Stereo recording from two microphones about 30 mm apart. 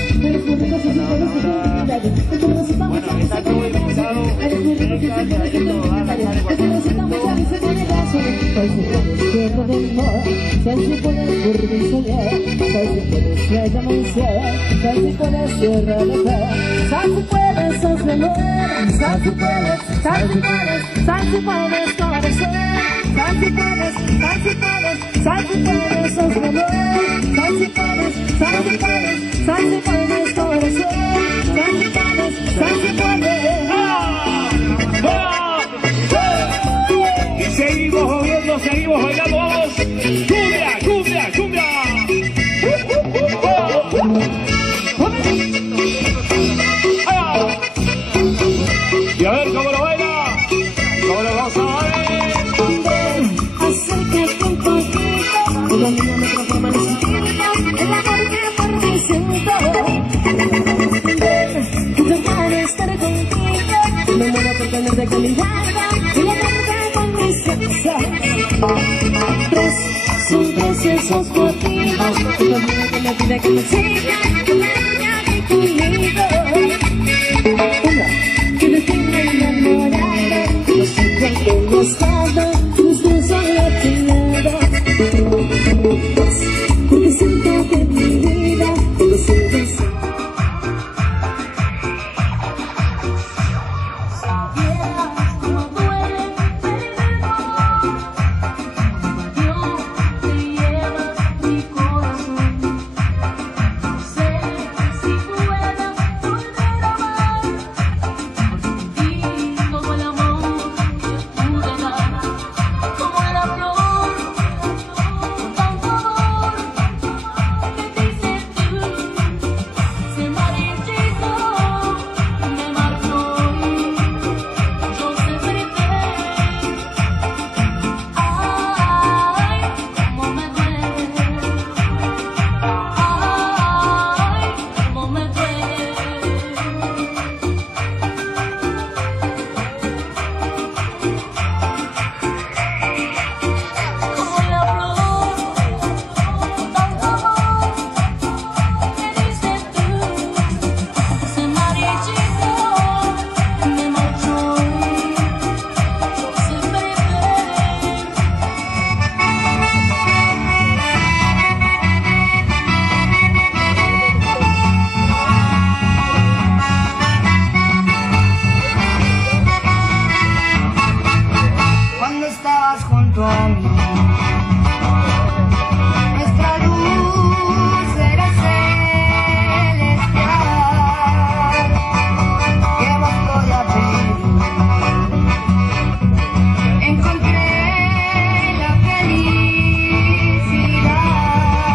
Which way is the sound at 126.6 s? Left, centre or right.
Centre.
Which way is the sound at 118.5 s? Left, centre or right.
Centre.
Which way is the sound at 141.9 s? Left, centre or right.
Centre.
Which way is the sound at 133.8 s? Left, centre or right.
Right.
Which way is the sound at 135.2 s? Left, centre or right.
Right.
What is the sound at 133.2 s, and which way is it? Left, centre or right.
Music, centre.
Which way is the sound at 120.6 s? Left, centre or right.
Right.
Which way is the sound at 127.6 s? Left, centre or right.
Centre.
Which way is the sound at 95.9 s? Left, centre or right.
Centre.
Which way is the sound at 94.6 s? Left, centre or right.
Centre.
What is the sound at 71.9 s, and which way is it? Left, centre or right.
Music, centre.